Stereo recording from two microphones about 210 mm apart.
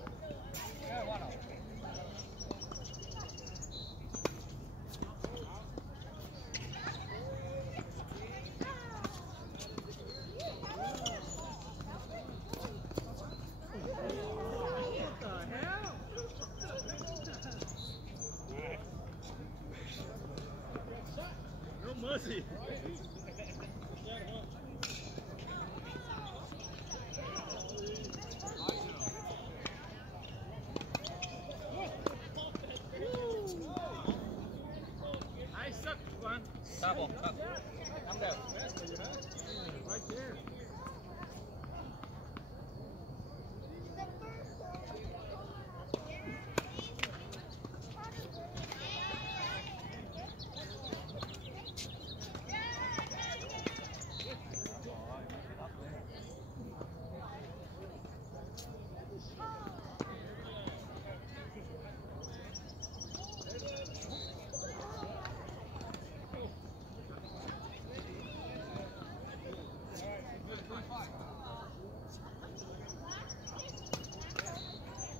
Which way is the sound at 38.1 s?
25° left (ahead or behind).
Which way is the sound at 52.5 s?
45° left (ahead or behind).